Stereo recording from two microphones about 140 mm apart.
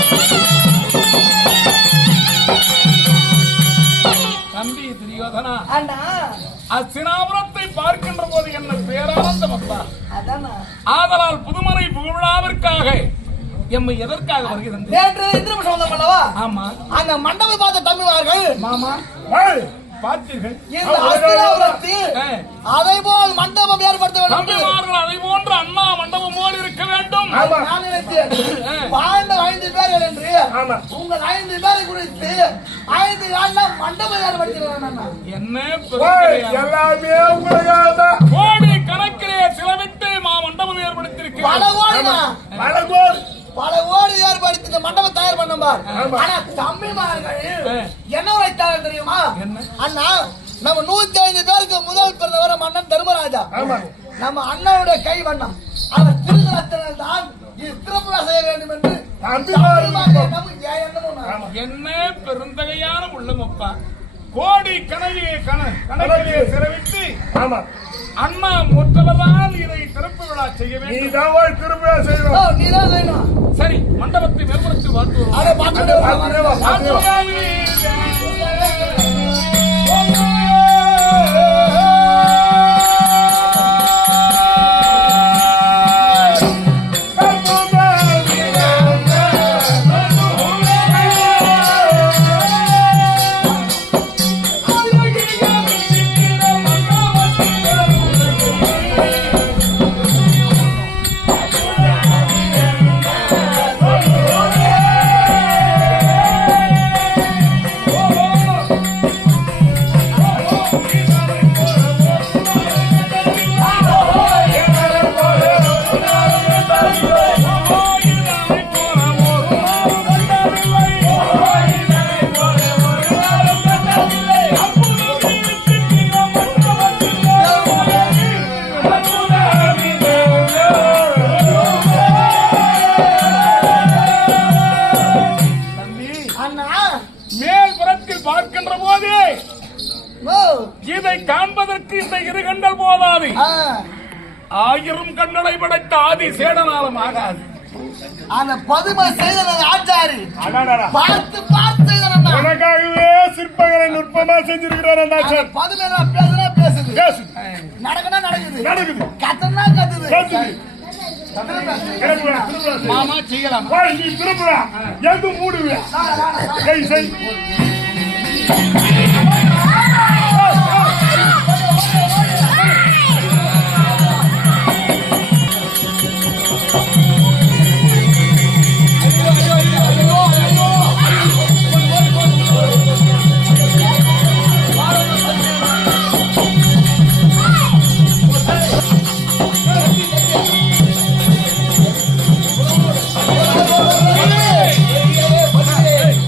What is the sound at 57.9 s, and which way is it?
A man's voice, 15° left (ahead or behind).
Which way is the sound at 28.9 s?
15° left (ahead or behind).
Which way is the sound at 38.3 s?
5° right (ahead or behind).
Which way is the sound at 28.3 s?
5° left (ahead or behind).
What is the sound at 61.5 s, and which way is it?
A man's voice, 5° right (ahead or behind).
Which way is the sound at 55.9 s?
10° left (ahead or behind).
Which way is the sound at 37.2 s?
15° right (ahead or behind).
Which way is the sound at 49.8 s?
15° left (ahead or behind).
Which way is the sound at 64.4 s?
10° right (ahead or behind).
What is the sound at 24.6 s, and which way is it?
Speech, 5° right (ahead or behind).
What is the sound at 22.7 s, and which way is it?
A man's voice, 20° left (ahead or behind).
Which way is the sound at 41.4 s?
15° left (ahead or behind).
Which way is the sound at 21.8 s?
20° left (ahead or behind).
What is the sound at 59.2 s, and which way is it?
A man's voice, 20° right (ahead or behind).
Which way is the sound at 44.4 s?
20° left (ahead or behind).